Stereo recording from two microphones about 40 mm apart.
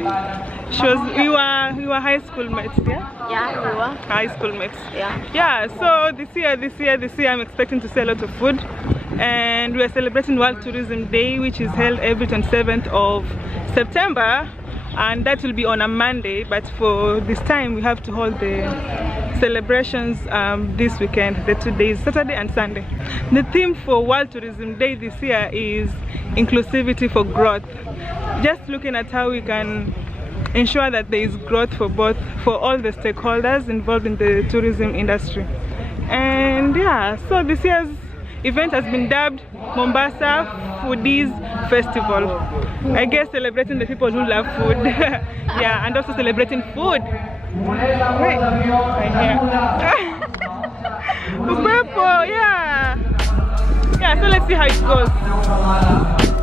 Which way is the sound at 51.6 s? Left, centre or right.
Centre.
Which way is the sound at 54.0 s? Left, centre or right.
Left.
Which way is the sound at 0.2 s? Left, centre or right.
Left.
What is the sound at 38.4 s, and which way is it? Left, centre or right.
A man's voice, left.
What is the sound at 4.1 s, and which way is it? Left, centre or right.
Speech, left.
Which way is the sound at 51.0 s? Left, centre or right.
Centre.